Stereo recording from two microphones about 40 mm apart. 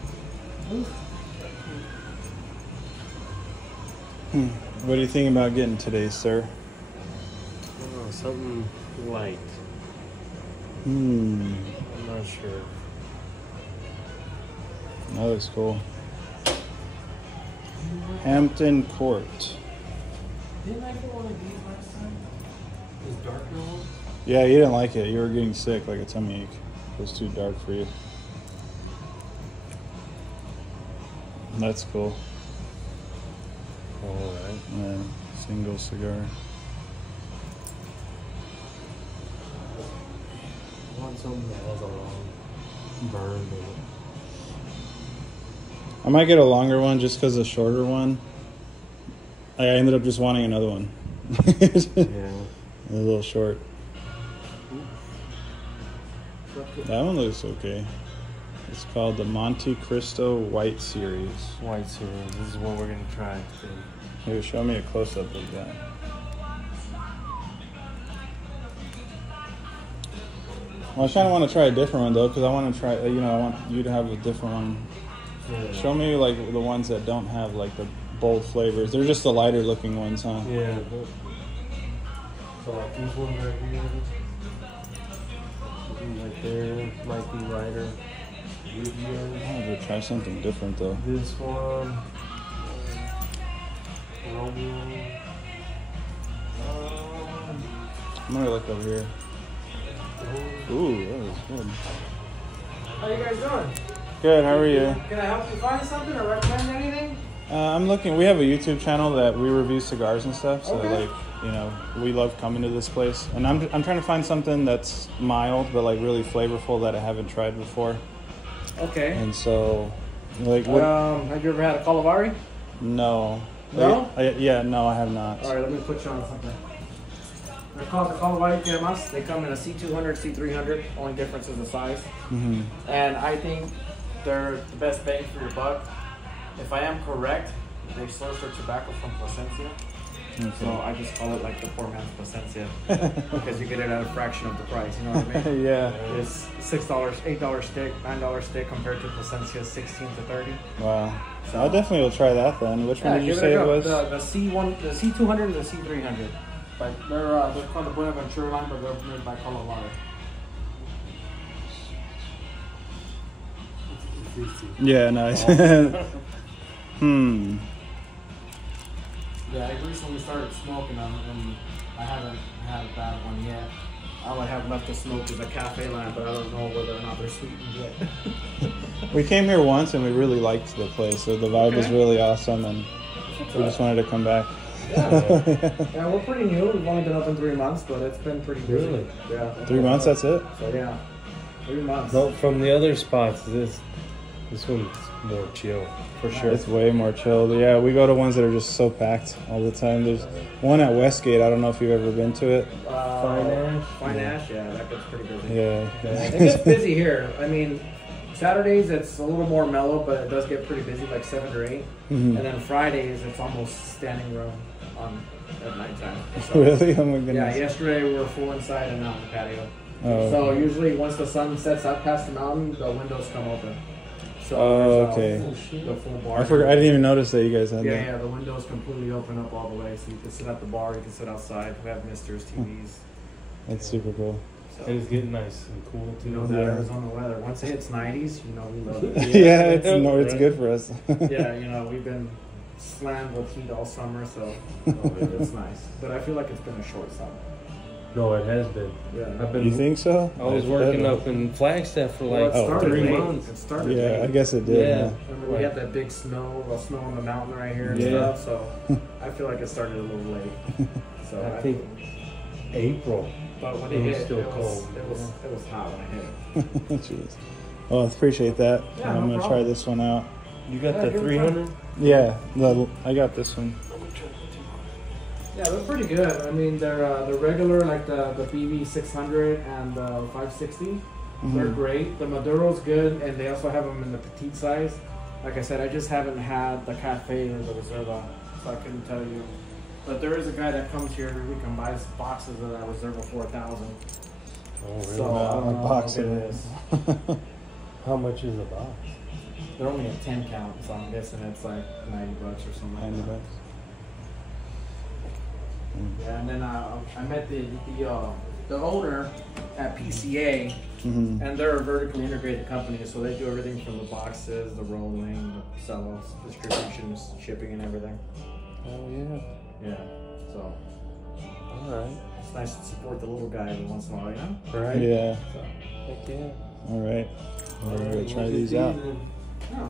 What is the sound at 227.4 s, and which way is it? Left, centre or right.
Speech, left.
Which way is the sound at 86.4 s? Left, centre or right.
Centre.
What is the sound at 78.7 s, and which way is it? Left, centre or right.
Speech, centre.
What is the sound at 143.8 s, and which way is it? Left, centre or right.
Speech, centre.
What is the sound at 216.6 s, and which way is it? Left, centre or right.
Speech, left.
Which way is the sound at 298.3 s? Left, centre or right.
Right.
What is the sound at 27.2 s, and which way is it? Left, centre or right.
Speech, right.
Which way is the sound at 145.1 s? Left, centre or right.
Right.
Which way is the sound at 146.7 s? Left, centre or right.
Right.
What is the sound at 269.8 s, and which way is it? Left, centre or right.
Speech, right.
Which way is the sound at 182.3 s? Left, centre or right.
Centre.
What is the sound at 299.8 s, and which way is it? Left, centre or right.
A man's voice, centre.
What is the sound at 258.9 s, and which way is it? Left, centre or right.
Speech, left.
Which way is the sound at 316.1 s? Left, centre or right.
Centre.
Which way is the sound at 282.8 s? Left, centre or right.
Centre.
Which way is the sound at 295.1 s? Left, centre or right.
Centre.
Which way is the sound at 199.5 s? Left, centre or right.
Centre.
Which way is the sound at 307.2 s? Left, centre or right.
Centre.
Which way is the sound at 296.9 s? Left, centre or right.
Right.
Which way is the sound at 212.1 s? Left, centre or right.
Centre.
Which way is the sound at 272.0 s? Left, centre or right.
Right.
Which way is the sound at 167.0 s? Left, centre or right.
Centre.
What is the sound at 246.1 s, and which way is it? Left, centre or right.
Speech, centre.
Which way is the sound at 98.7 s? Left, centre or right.
Right.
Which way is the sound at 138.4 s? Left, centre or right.
Centre.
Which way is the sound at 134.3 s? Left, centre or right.
Centre.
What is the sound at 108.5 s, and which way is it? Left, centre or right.
Speech, centre.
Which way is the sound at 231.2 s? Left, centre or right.
Centre.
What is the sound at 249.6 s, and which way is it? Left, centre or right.
Speech, left.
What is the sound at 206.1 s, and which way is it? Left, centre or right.
Speech, centre.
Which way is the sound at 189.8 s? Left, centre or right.
Left.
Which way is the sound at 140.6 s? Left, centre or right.
Centre.